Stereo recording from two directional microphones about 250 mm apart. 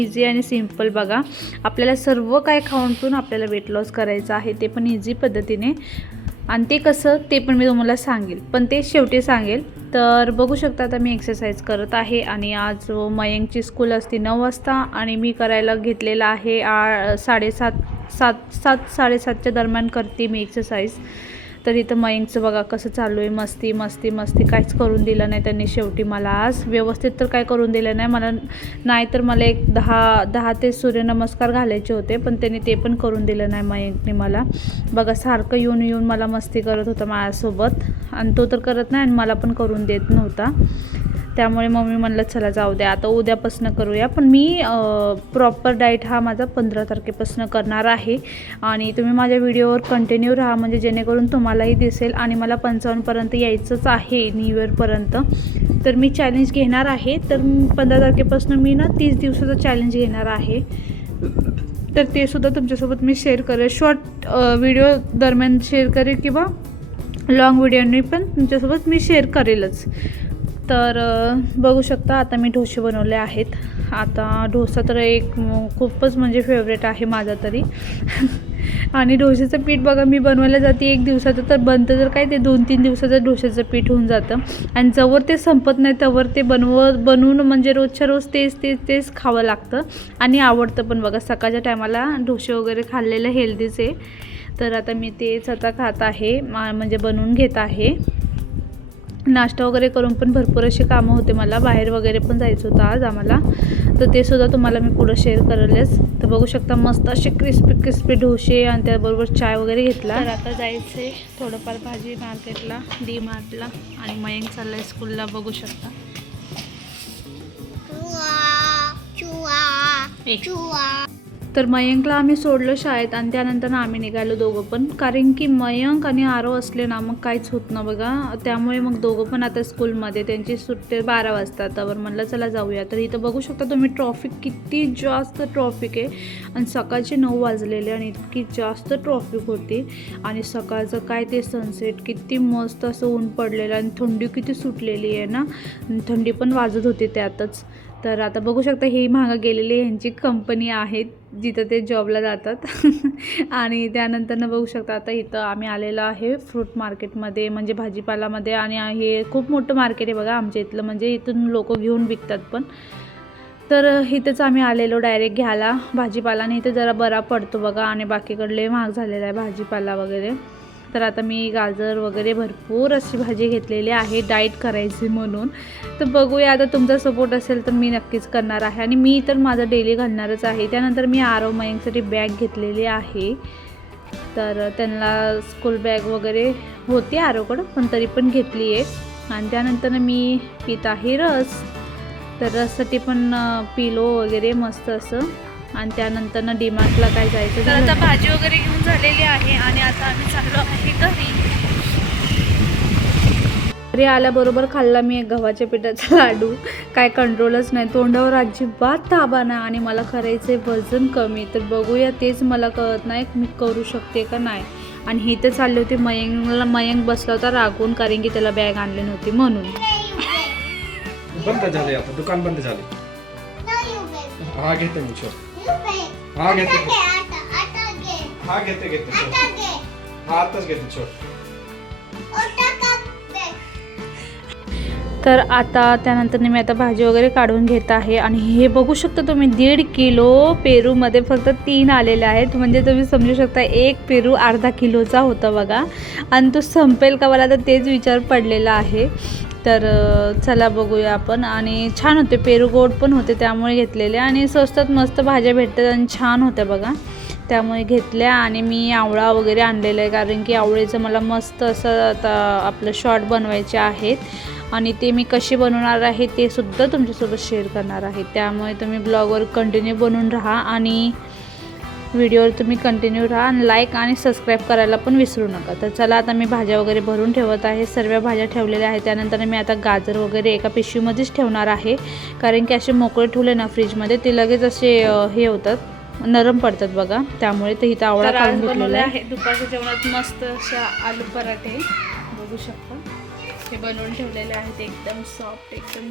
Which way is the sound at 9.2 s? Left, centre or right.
Centre.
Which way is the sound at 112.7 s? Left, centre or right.
Centre.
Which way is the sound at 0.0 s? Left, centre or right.
Centre.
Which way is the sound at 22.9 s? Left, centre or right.
Centre.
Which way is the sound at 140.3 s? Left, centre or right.
Centre.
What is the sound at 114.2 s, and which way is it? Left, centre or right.
A woman's voice, centre.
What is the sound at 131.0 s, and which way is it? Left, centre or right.
A woman's voice, centre.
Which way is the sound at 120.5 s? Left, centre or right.
Centre.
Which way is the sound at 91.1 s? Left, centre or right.
Centre.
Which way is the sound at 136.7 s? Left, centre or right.
Centre.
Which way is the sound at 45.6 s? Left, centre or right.
Centre.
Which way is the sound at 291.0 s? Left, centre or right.
Centre.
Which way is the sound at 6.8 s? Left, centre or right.
Centre.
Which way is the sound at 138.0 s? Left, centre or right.
Centre.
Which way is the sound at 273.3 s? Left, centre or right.
Centre.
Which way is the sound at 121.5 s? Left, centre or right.
Centre.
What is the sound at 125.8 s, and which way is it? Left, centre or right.
A woman's voice, centre.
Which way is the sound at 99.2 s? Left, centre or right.
Centre.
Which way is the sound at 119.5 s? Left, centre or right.
Centre.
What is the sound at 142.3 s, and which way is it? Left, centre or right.
A woman's voice, centre.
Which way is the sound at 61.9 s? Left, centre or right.
Centre.